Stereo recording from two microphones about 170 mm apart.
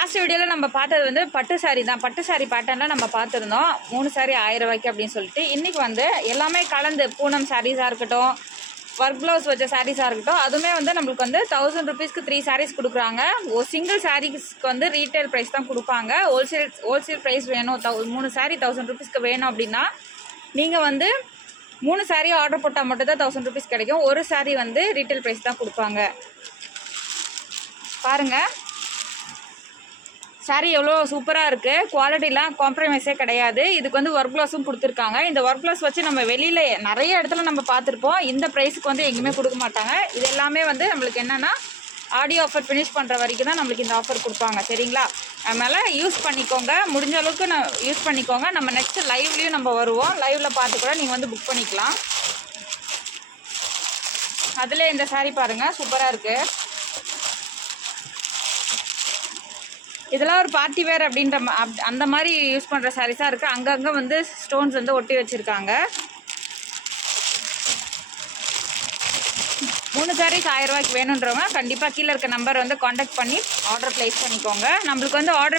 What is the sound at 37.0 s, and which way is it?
A woman's voice, 65° right (ahead or behind).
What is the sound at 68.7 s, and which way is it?
Water, 45° right (ahead or behind).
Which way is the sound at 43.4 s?
20° right (ahead or behind).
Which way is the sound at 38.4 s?
10° right (ahead or behind).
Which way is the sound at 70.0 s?
15° right (ahead or behind).